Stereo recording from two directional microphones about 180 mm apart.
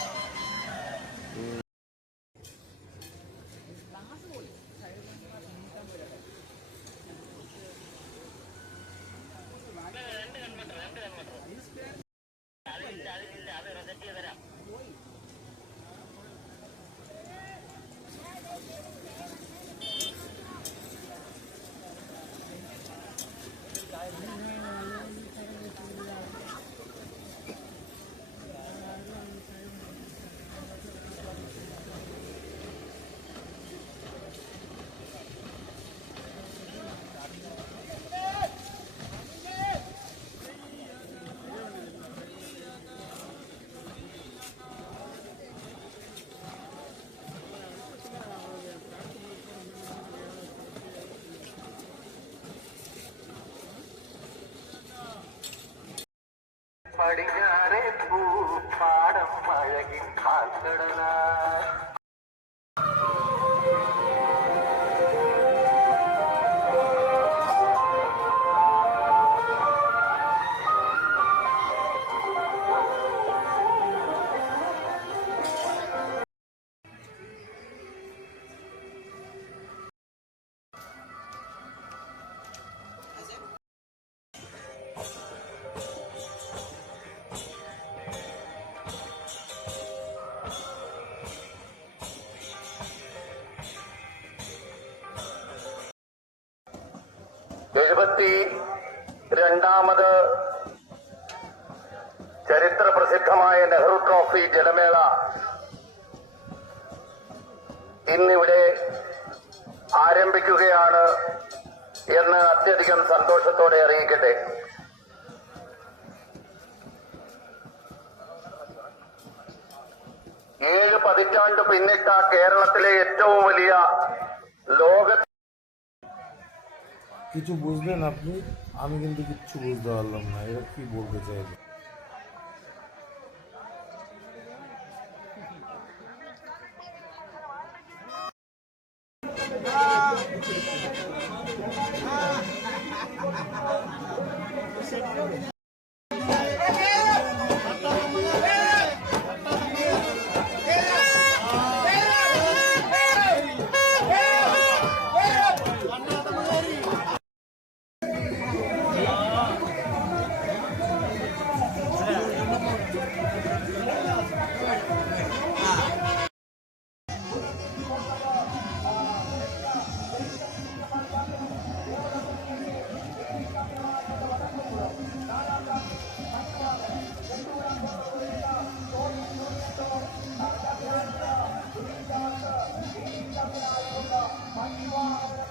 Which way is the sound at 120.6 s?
35° left (ahead or behind).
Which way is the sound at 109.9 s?
20° right (ahead or behind).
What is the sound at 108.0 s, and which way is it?
Music, 25° right (ahead or behind).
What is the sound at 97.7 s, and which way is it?
A man's voice, 30° right (ahead or behind).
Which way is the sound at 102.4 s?
15° right (ahead or behind).